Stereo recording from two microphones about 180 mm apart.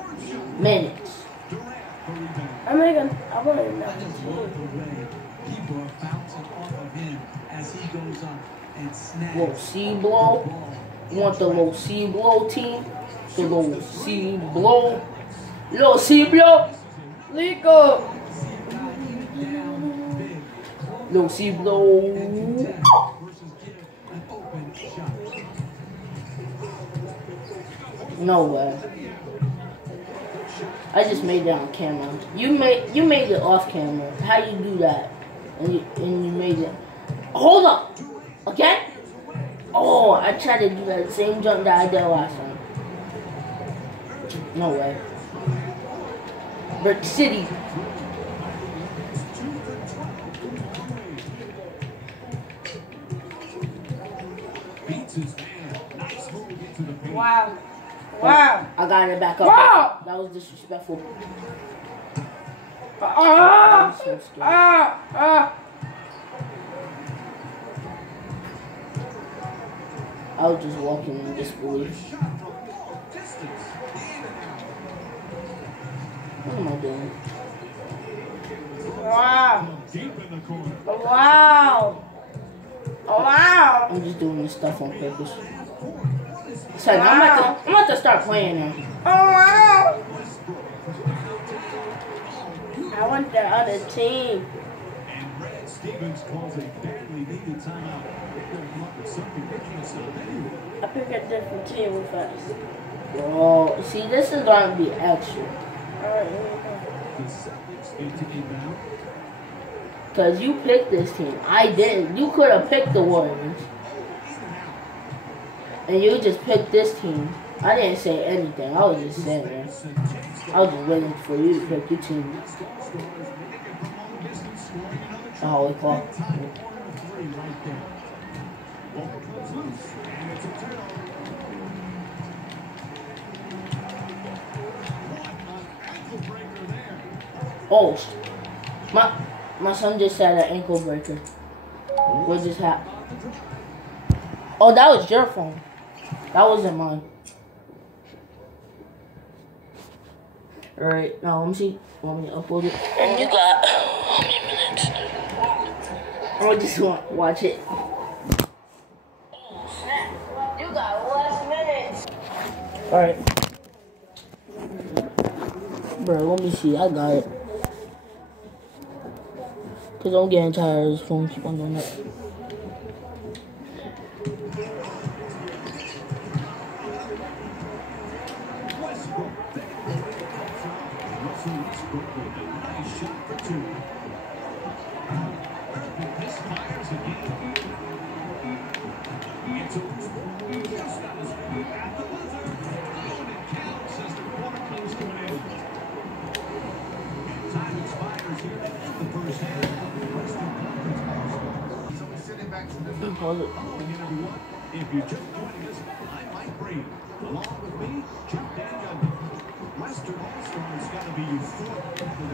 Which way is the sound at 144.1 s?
45° right (ahead or behind).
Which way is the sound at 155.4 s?
55° right (ahead or behind).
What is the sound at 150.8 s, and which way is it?
Speech, 45° right (ahead or behind).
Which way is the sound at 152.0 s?
65° right (ahead or behind).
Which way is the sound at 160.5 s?
30° right (ahead or behind).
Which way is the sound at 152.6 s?
65° right (ahead or behind).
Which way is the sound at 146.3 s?
35° right (ahead or behind).